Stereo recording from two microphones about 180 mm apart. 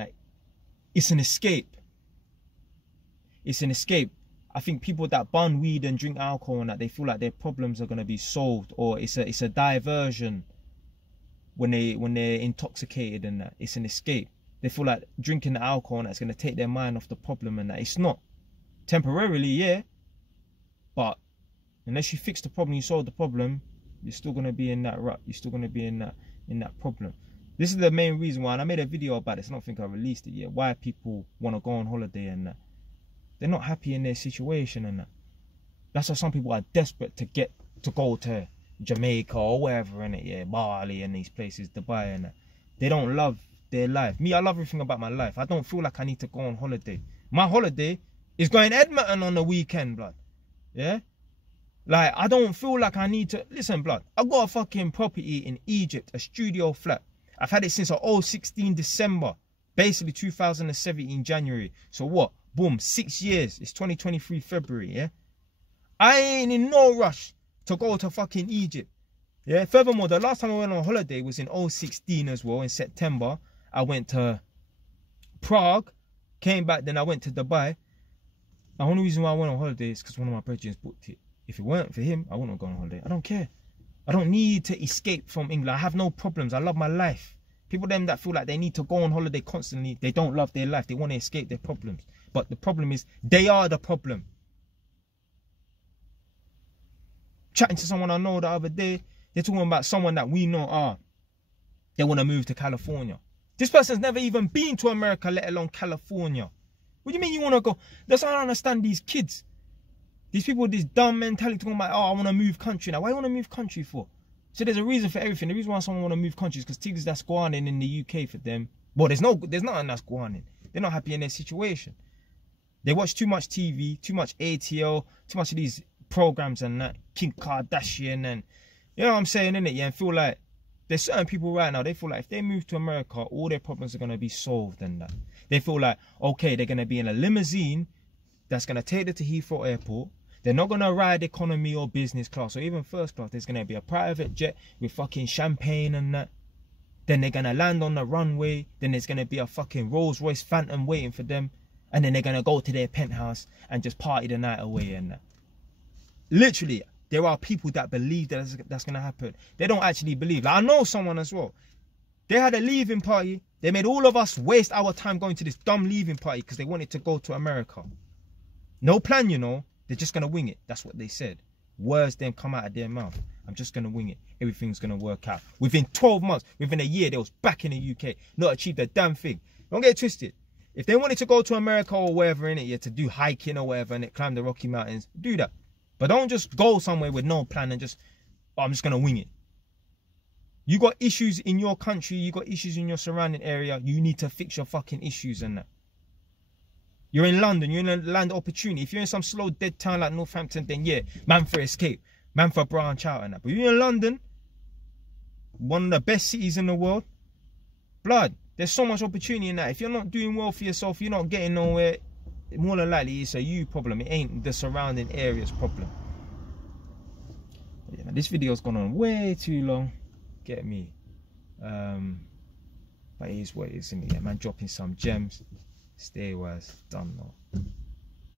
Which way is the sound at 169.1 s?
Centre (ahead or behind).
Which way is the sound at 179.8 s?
Centre (ahead or behind).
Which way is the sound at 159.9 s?
5° left (ahead or behind).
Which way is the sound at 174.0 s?
Centre (ahead or behind).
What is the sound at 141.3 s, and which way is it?
Speech, centre (ahead or behind).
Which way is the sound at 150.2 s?
Centre (ahead or behind).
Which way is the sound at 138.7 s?
Centre (ahead or behind).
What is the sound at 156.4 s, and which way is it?
Speech, 5° left (ahead or behind).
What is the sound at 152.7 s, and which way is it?
Speech, centre (ahead or behind).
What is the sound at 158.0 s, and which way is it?
Speech, 50° right (ahead or behind).